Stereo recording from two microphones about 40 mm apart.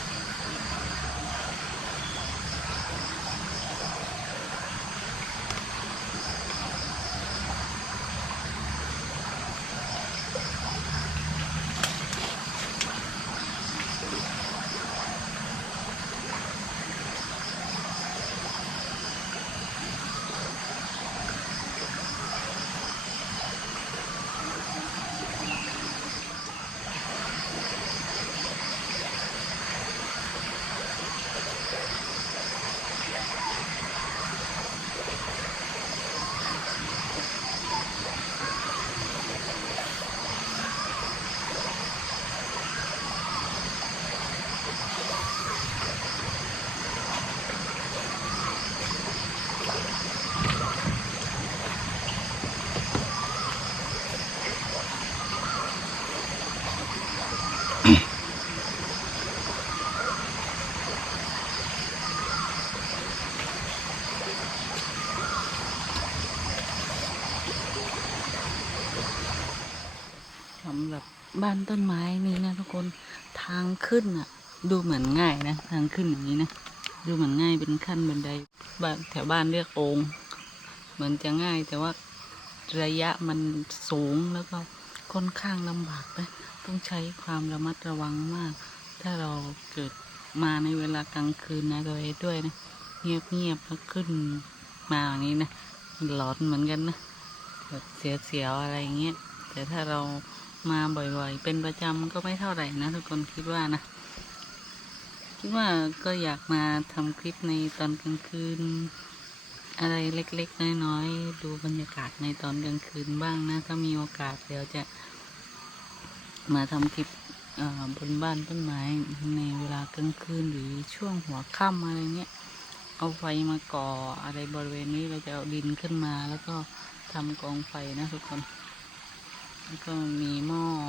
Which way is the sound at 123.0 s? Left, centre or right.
Left.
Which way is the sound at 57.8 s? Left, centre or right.
Left.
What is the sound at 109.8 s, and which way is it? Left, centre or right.
Speech, centre.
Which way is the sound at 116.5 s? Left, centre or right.
Centre.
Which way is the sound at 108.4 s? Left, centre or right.
Centre.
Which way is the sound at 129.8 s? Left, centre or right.
Centre.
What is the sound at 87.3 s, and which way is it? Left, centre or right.
Speech, centre.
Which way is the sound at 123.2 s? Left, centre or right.
Centre.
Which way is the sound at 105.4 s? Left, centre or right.
Centre.